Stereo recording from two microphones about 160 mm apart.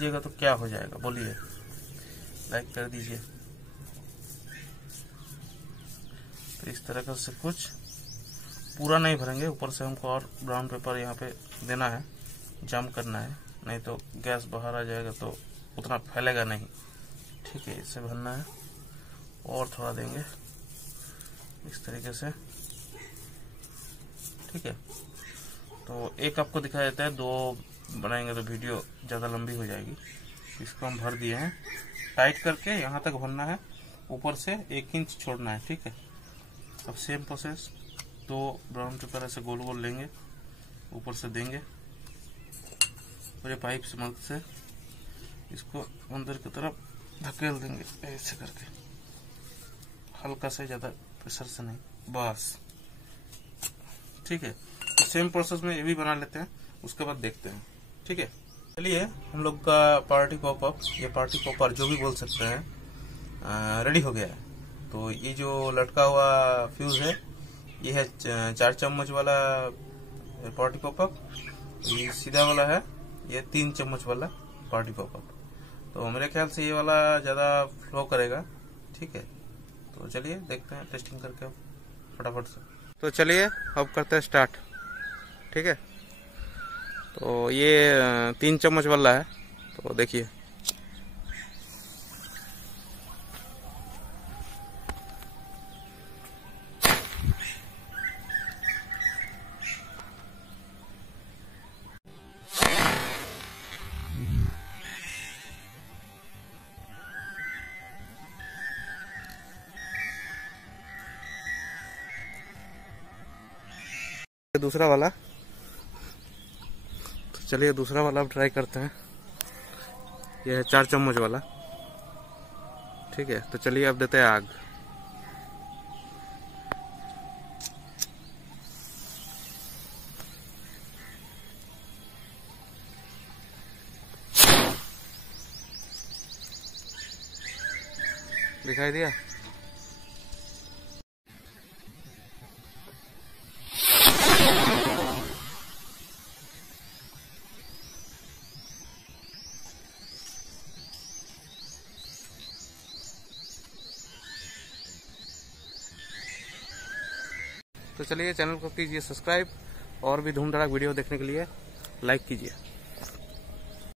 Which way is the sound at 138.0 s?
45° right (ahead or behind).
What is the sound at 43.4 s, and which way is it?
Speech, 10° left (ahead or behind).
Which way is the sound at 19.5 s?
Centre (ahead or behind).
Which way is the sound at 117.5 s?
20° left (ahead or behind).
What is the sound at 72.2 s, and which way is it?
A man's voice, 20° left (ahead or behind).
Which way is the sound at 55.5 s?
Centre (ahead or behind).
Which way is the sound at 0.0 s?
15° left (ahead or behind).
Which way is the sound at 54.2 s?
Centre (ahead or behind).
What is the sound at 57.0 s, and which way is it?
Speech, 15° left (ahead or behind).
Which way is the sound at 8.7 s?
Centre (ahead or behind).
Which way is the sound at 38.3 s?
5° left (ahead or behind).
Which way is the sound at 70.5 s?
20° left (ahead or behind).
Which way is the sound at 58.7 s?
20° left (ahead or behind).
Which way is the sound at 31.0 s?
15° left (ahead or behind).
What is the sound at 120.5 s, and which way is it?
A man's voice, 15° left (ahead or behind).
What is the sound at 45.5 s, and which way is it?
Speech, centre (ahead or behind).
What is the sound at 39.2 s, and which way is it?
Speech, centre (ahead or behind).